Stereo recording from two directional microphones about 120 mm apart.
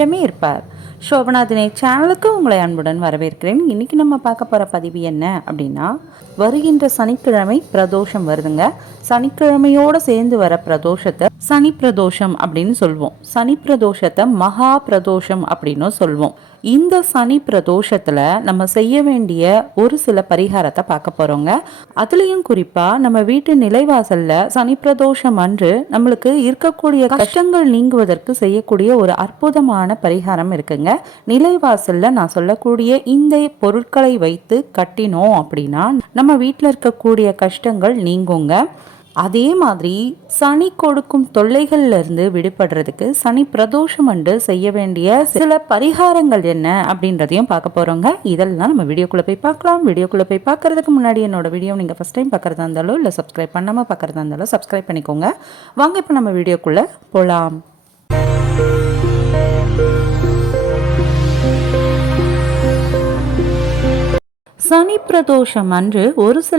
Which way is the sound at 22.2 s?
50° right (ahead or behind).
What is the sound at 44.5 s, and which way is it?
A woman's voice, 40° right (ahead or behind).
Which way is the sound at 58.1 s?
Centre (ahead or behind).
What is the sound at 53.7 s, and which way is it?
A woman's voice, 35° right (ahead or behind).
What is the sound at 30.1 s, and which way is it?
A woman's voice, 30° right (ahead or behind).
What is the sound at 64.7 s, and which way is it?
A woman's voice, 45° right (ahead or behind).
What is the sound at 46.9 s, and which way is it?
A woman's voice, 50° right (ahead or behind).